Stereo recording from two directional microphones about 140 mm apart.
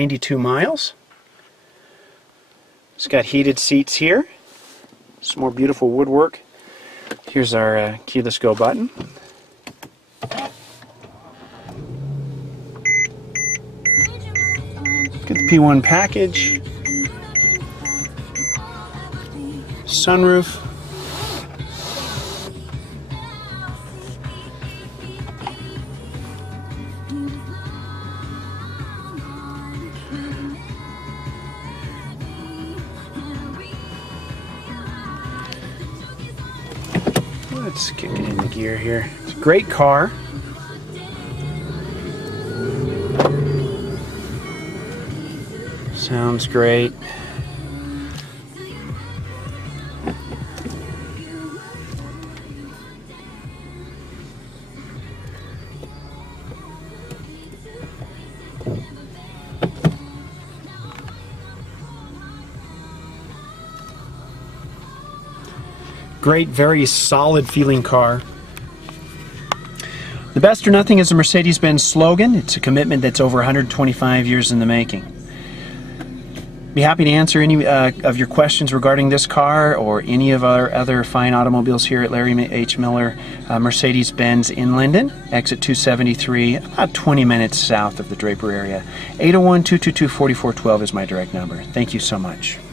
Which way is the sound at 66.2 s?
45° left (ahead or behind).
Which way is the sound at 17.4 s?
35° right (ahead or behind).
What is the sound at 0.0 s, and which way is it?
Speech, 5° right (ahead or behind).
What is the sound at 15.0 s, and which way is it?
Microwave oven, 30° right (ahead or behind).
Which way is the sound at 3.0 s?
15° right (ahead or behind).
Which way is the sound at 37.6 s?
10° right (ahead or behind).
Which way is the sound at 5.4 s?
20° right (ahead or behind).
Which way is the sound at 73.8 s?
10° right (ahead or behind).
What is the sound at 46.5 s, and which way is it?
Speech, 10° right (ahead or behind).